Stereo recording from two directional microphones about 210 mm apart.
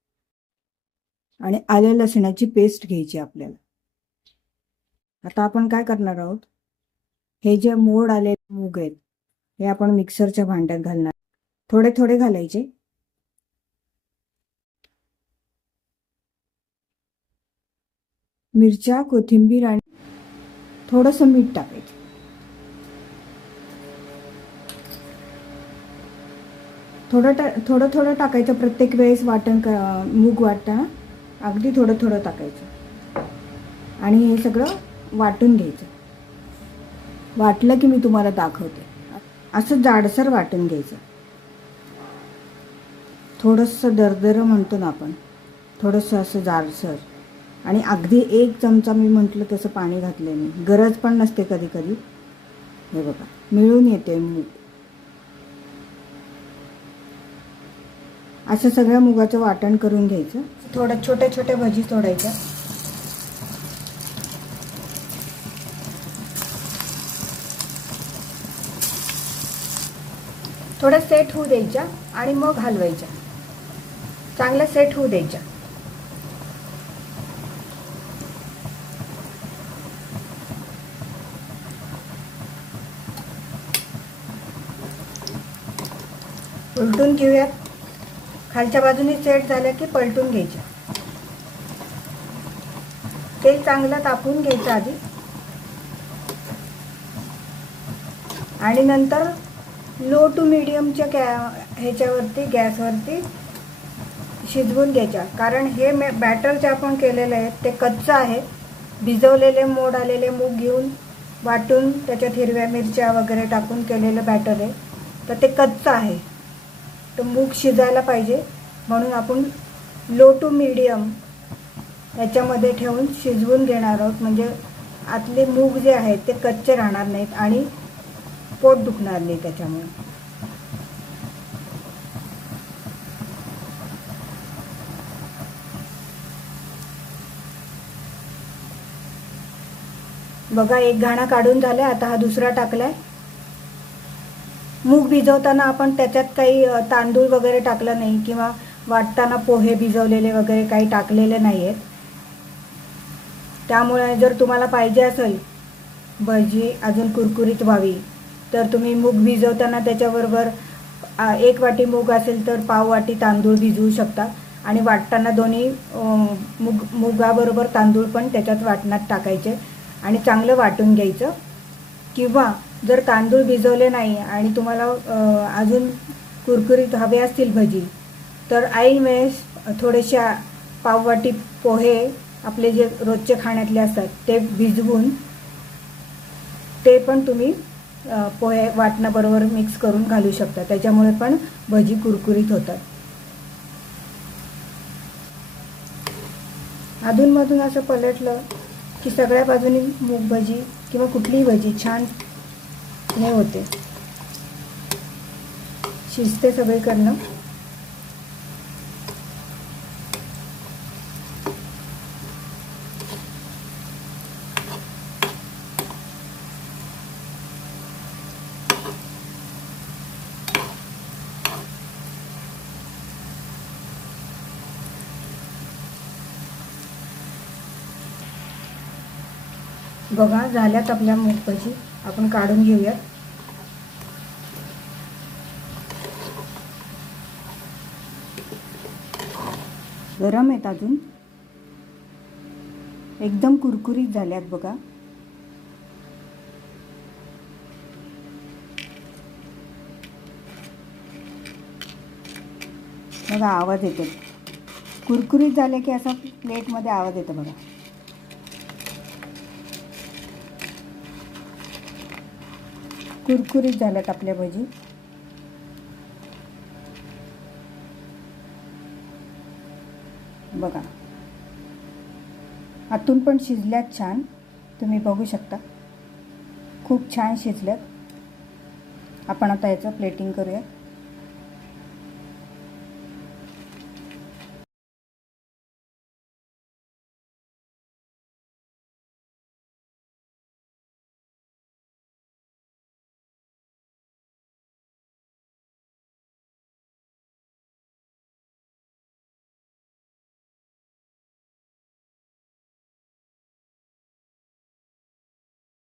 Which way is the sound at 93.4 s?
5° left (ahead or behind).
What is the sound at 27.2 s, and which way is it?
A woman's voice, 15° left (ahead or behind).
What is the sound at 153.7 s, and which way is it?
A woman's voice, 10° left (ahead or behind).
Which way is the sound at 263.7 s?
10° left (ahead or behind).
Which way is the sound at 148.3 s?
10° left (ahead or behind).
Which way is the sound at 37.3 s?
20° left (ahead or behind).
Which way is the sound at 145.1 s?
5° left (ahead or behind).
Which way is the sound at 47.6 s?
15° left (ahead or behind).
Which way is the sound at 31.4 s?
5° left (ahead or behind).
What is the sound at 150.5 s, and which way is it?
A woman's voice, 5° left (ahead or behind).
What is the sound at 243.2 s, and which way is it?
Speech, 10° left (ahead or behind).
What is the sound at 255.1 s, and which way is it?
Speech, 10° left (ahead or behind).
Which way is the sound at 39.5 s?
15° left (ahead or behind).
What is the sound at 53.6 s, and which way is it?
A woman's voice, 20° left (ahead or behind).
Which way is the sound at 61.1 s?
5° left (ahead or behind).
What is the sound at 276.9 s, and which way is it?
A woman's voice, 5° left (ahead or behind).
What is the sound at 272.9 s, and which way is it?
A woman's voice, 5° left (ahead or behind).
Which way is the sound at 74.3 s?
Centre (ahead or behind).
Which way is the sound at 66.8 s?
15° right (ahead or behind).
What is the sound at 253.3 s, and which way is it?
Speech, 5° left (ahead or behind).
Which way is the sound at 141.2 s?
5° left (ahead or behind).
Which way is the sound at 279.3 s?
5° left (ahead or behind).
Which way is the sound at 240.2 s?
10° left (ahead or behind).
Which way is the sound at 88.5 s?
5° left (ahead or behind).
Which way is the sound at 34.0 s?
15° left (ahead or behind).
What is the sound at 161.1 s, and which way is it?
A woman's voice, 10° left (ahead or behind).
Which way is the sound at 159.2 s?
10° left (ahead or behind).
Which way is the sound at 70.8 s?
Centre (ahead or behind).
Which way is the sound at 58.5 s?
20° left (ahead or behind).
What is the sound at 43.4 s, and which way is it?
Speech, 15° left (ahead or behind).